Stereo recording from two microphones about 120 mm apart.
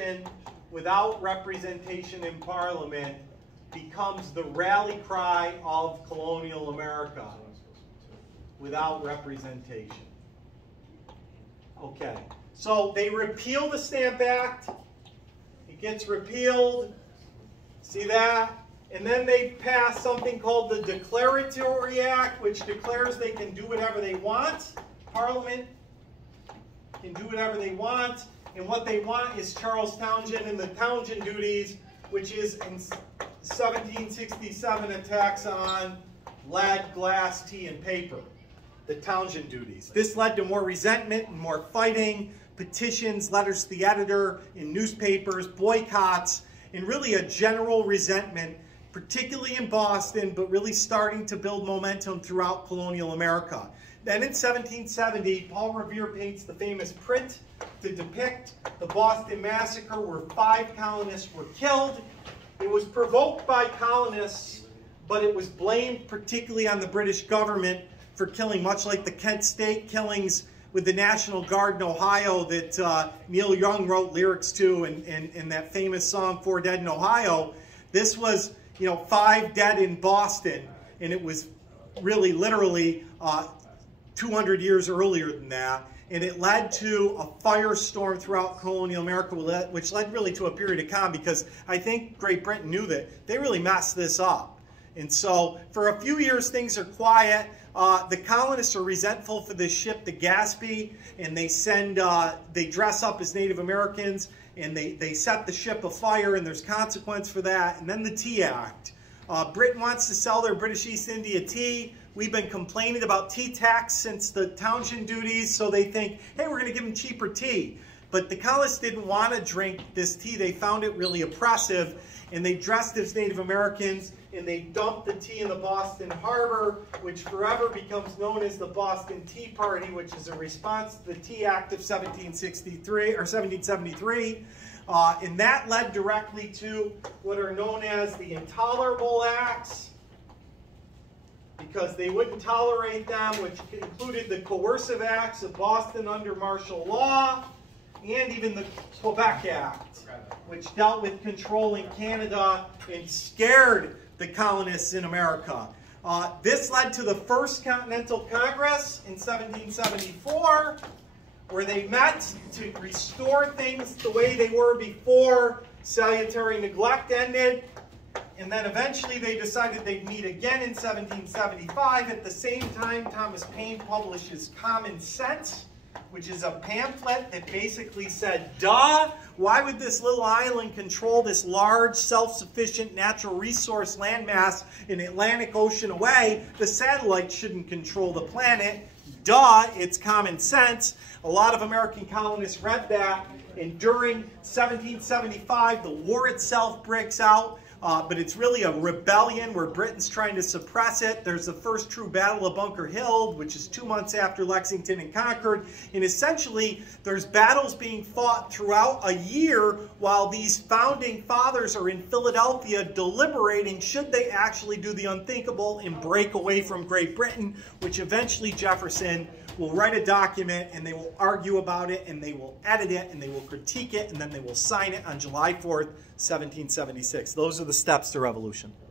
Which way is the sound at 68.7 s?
25° left (ahead or behind).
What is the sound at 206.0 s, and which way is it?
Speech, 25° left (ahead or behind).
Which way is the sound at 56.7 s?
15° left (ahead or behind).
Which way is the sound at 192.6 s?
5° left (ahead or behind).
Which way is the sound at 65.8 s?
20° left (ahead or behind).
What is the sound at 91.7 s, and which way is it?
A man's voice, 30° left (ahead or behind).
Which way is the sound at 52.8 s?
25° left (ahead or behind).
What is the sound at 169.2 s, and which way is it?
Speech, 15° left (ahead or behind).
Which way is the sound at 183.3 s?
30° left (ahead or behind).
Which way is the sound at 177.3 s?
10° left (ahead or behind).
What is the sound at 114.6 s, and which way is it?
Speech, 25° left (ahead or behind).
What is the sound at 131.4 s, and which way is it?
Speech, 20° left (ahead or behind).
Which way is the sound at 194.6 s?
15° left (ahead or behind).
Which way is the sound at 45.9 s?
20° left (ahead or behind).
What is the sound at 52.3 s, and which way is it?
Speech, 5° left (ahead or behind).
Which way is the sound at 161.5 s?
10° left (ahead or behind).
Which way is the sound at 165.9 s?
15° left (ahead or behind).